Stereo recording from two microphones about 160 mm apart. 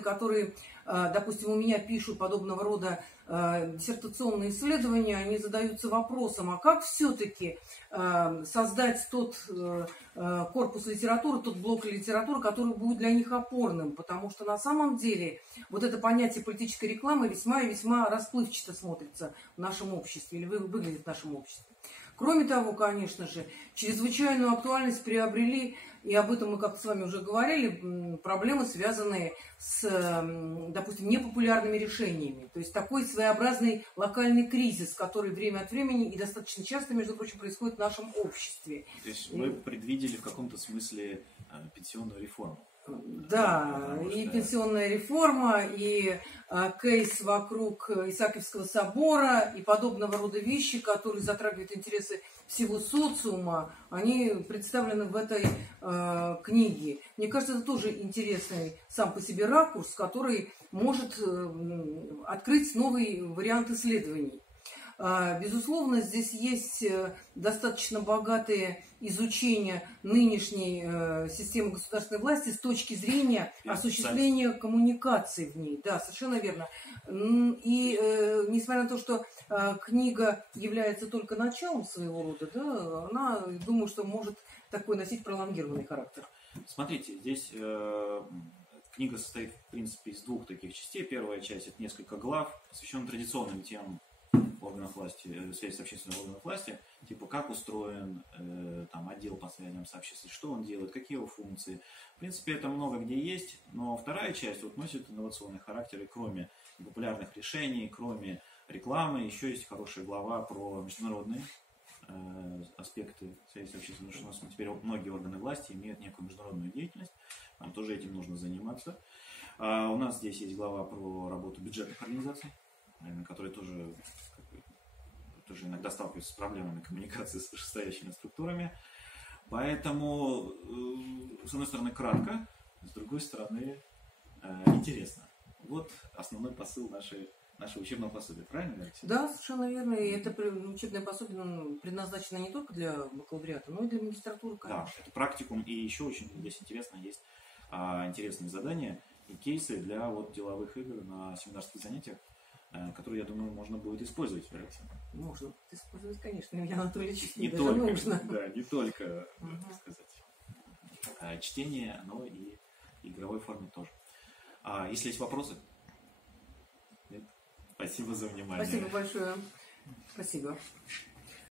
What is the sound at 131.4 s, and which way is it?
Speech, centre (ahead or behind).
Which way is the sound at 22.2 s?
15° right (ahead or behind).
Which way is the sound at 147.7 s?
5° left (ahead or behind).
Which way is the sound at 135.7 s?
Centre (ahead or behind).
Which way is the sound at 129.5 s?
5° left (ahead or behind).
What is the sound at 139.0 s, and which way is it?
Speech, 15° right (ahead or behind).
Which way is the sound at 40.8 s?
Centre (ahead or behind).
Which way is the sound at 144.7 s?
5° left (ahead or behind).